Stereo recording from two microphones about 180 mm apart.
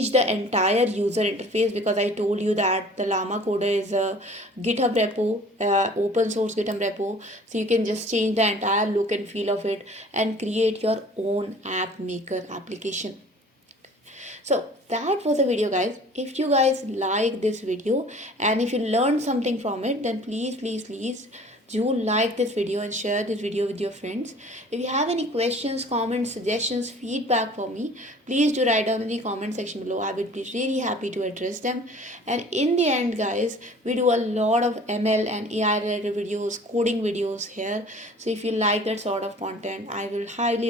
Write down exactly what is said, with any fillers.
the entire user interface, because I told you that the Llama Coder is a GitHub repo, uh, open source GitHub repo, so you can just change the entire look and feel of it and create your own app maker application. So that was the video, guys. If you guys like this video and if you learned something from it, then please please please do like this video and share this video with your friends. If you have any questions, comments, suggestions, feedback for me, please do write down in the comment section below. I would be really happy to address them. And in the end, guys, we do a lot of M L and A I related videos, coding videos here. So if you like that sort of content, I will highly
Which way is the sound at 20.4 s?
40° right (ahead or behind).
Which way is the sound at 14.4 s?
40° right (ahead or behind).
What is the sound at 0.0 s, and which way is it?
A woman's voice, 35° right (ahead or behind).